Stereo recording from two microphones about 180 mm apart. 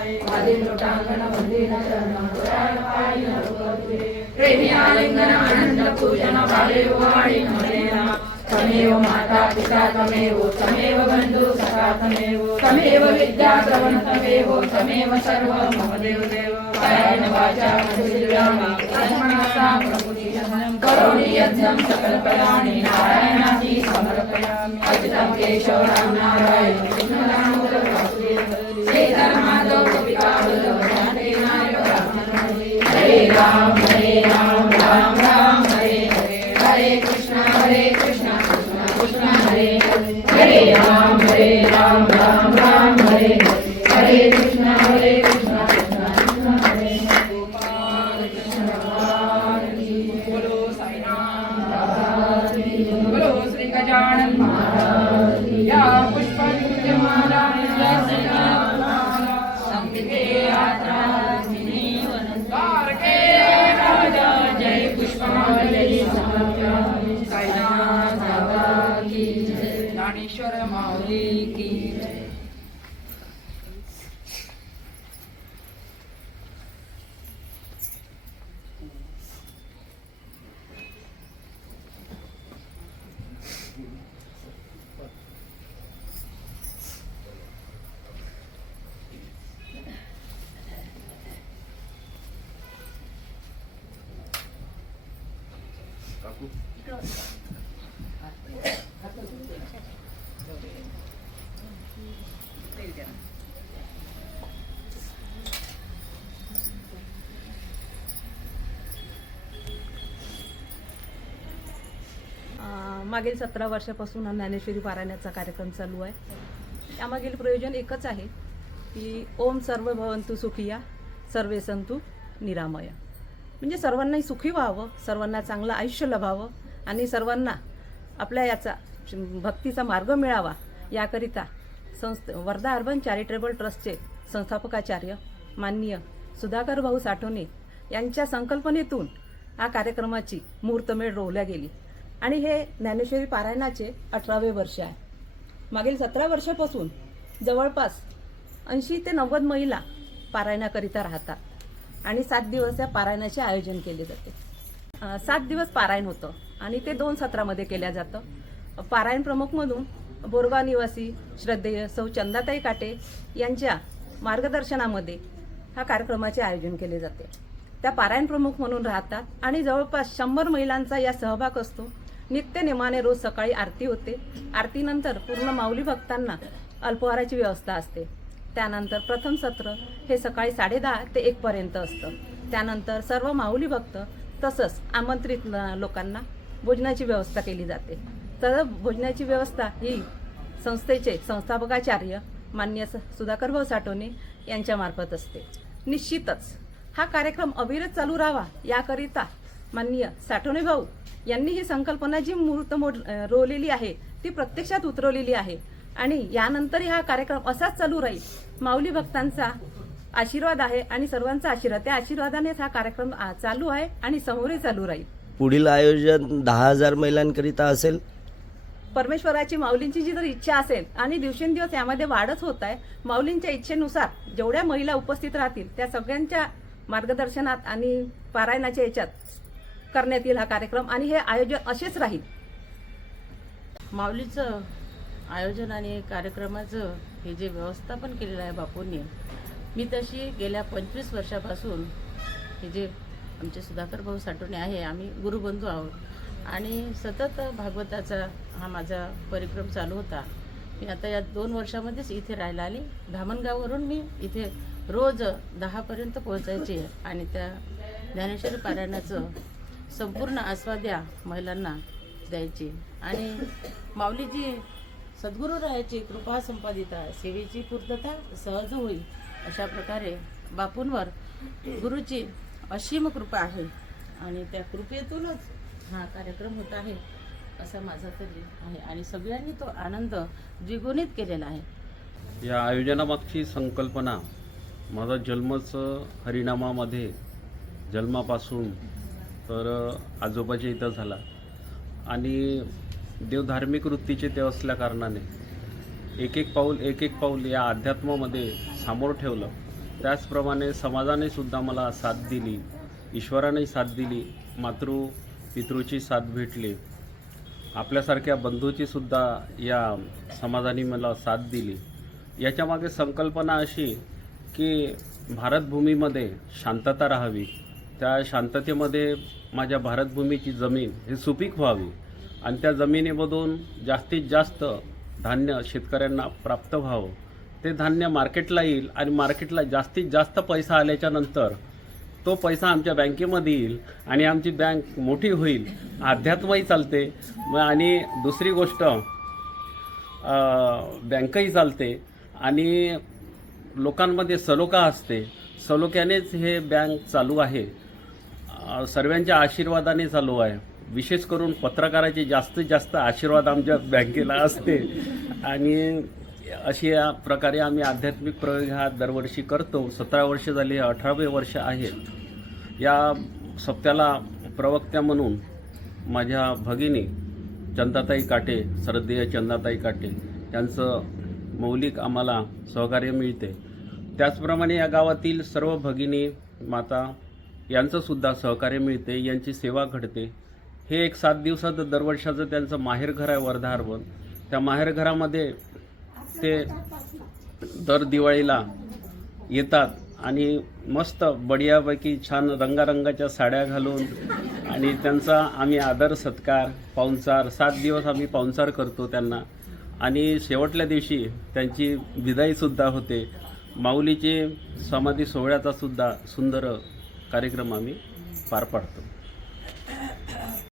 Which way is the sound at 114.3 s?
5° left (ahead or behind).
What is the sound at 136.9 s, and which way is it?
A woman's voice, 10° left (ahead or behind).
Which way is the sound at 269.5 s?
10° left (ahead or behind).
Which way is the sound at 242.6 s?
5° left (ahead or behind).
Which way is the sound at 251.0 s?
Centre (ahead or behind).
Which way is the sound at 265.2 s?
20° left (ahead or behind).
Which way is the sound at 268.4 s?
35° left (ahead or behind).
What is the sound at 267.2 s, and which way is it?
Speech, 50° left (ahead or behind).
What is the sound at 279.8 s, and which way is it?
A woman's voice, 10° right (ahead or behind).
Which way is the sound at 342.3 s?
10° left (ahead or behind).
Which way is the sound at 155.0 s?
10° left (ahead or behind).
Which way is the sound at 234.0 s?
Centre (ahead or behind).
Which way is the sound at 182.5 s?
Centre (ahead or behind).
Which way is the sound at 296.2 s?
5° left (ahead or behind).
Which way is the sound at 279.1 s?
20° right (ahead or behind).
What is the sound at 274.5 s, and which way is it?
Speech, 35° right (ahead or behind).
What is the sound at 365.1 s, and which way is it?
A man's voice, 10° left (ahead or behind).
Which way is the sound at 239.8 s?
5° left (ahead or behind).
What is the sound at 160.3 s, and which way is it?
A woman's voice, 5° left (ahead or behind).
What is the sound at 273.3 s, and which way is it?
A woman's voice, 15° right (ahead or behind).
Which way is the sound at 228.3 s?
10° left (ahead or behind).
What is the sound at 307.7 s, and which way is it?
A man's voice, 5° left (ahead or behind).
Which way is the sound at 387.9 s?
5° left (ahead or behind).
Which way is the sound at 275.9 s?
70° right (ahead or behind).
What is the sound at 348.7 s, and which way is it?
Speech, 10° left (ahead or behind).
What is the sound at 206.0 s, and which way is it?
A woman's voice, 5° left (ahead or behind).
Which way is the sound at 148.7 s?
15° right (ahead or behind).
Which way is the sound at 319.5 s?
5° left (ahead or behind).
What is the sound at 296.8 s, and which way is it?
A man's voice, 5° left (ahead or behind).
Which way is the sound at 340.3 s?
5° left (ahead or behind).